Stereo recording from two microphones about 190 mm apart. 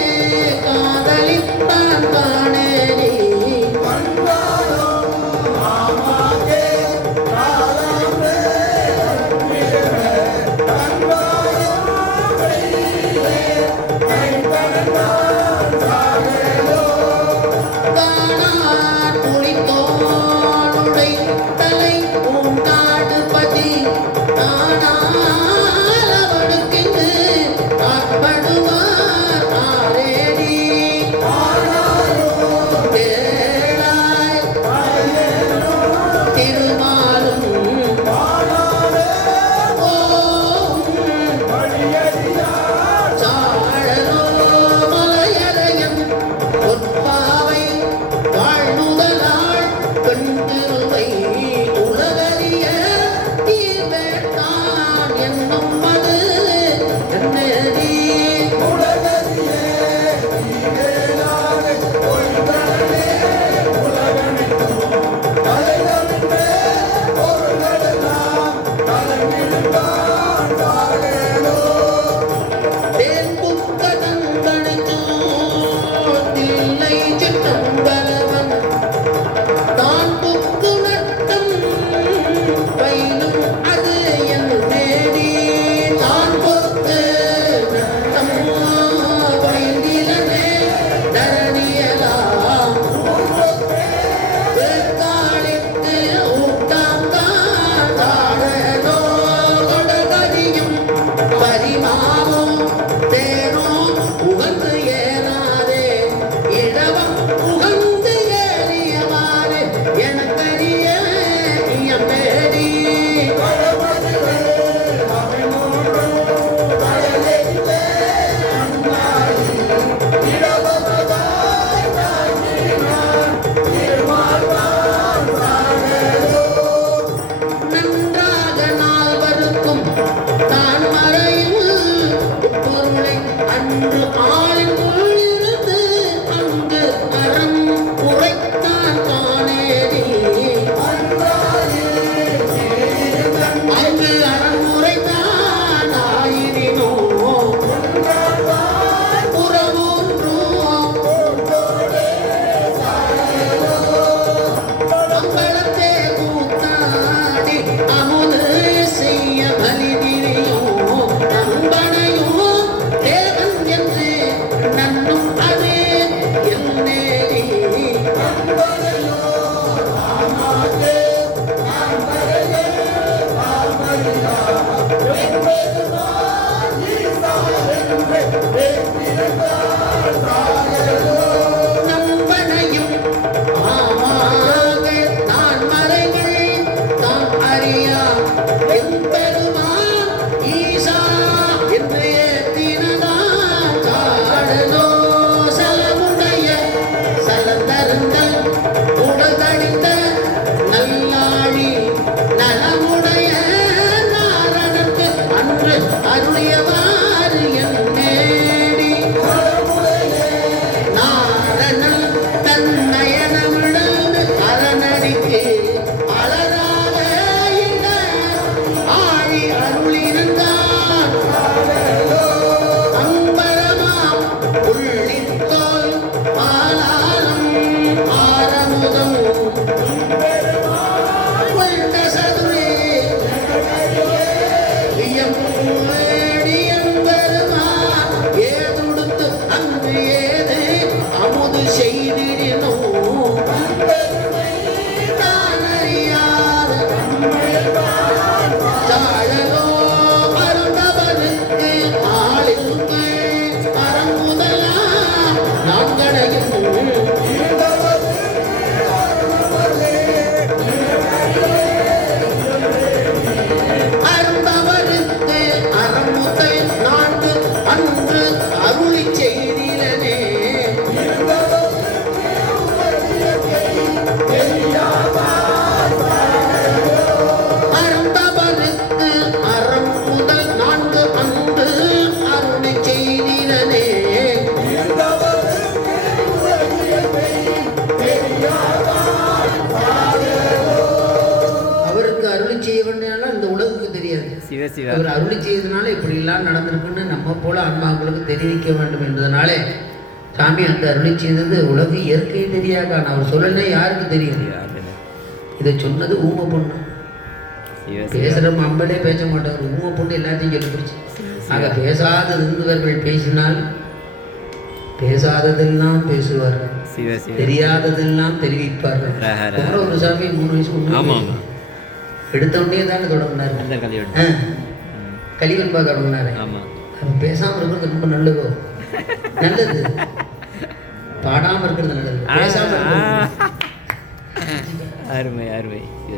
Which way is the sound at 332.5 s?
65° left (ahead or behind).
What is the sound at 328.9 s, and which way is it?
Music, 60° left (ahead or behind).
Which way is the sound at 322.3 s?
40° right (ahead or behind).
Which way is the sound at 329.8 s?
65° left (ahead or behind).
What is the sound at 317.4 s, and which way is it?
A man's voice, 40° right (ahead or behind).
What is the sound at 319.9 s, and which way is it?
A man's voice, 40° right (ahead or behind).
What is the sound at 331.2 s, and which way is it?
A man's voice, 40° right (ahead or behind).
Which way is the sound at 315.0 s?
40° right (ahead or behind).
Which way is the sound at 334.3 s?
55° left (ahead or behind).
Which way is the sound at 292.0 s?
40° right (ahead or behind).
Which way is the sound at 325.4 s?
40° right (ahead or behind).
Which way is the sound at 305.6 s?
40° right (ahead or behind).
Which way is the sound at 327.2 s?
40° right (ahead or behind).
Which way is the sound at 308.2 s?
40° right (ahead or behind).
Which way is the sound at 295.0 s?
40° right (ahead or behind).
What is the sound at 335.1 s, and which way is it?
Speech, 50° left (ahead or behind).